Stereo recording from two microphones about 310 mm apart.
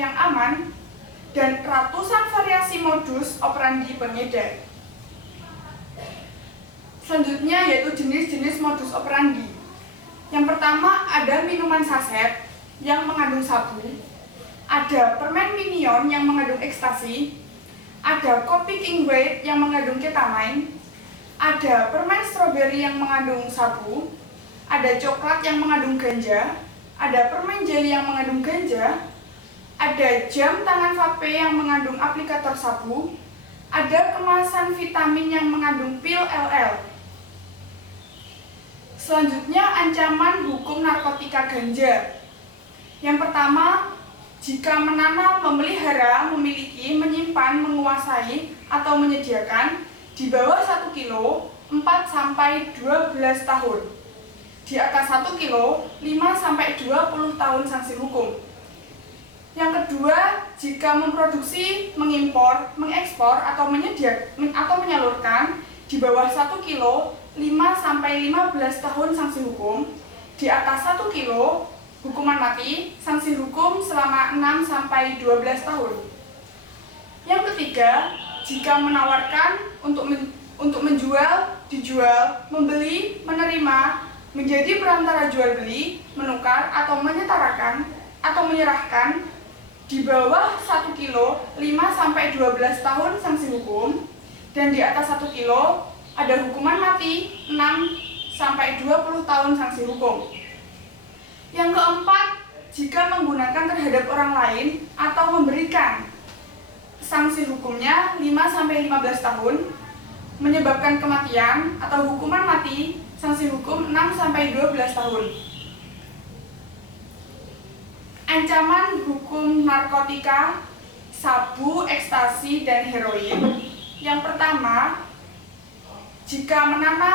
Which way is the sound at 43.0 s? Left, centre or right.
Centre.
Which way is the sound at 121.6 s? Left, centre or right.
Centre.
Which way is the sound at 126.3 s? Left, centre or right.
Centre.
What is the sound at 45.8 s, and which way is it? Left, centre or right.
A woman's voice, centre.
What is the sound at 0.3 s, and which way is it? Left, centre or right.
A woman's voice, centre.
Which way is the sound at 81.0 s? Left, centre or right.
Centre.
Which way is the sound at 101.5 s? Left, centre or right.
Centre.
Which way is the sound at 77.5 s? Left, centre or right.
Centre.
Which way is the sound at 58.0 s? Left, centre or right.
Right.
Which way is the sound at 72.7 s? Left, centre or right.
Centre.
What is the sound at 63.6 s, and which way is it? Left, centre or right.
A woman's voice, centre.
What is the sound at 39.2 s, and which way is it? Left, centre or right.
A woman's voice, centre.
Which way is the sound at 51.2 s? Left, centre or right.
Right.